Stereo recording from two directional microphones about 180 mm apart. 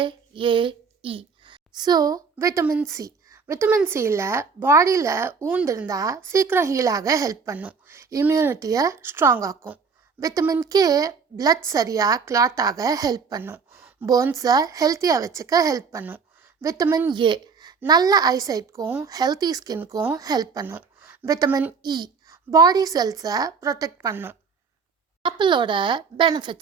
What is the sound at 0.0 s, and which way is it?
A woman's voice, 30° right (ahead or behind).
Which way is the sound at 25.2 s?
25° right (ahead or behind).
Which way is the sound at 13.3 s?
15° right (ahead or behind).